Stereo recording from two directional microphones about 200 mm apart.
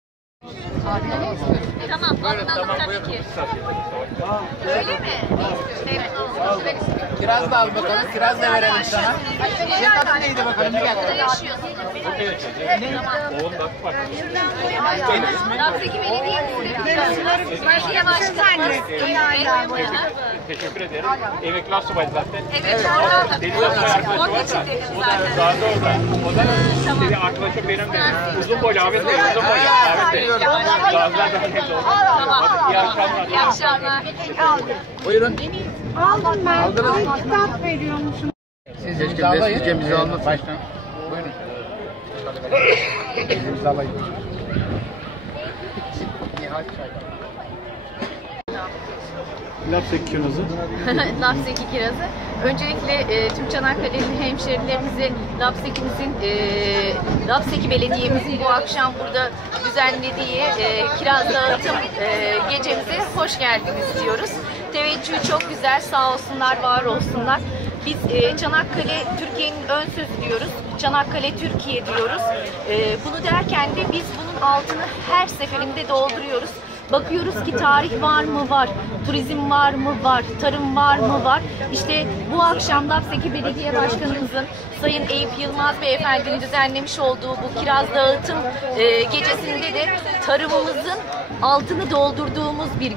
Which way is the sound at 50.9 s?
5° right (ahead or behind).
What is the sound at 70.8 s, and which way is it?
A woman's voice, 5° left (ahead or behind).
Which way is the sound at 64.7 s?
Centre (ahead or behind).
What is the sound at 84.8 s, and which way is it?
A woman's voice, 5° left (ahead or behind).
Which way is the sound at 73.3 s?
5° left (ahead or behind).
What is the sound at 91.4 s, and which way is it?
A woman's voice, centre (ahead or behind).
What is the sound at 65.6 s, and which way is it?
A woman's voice, centre (ahead or behind).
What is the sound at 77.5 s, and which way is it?
A woman's voice, 5° left (ahead or behind).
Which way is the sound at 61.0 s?
5° right (ahead or behind).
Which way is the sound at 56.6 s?
Centre (ahead or behind).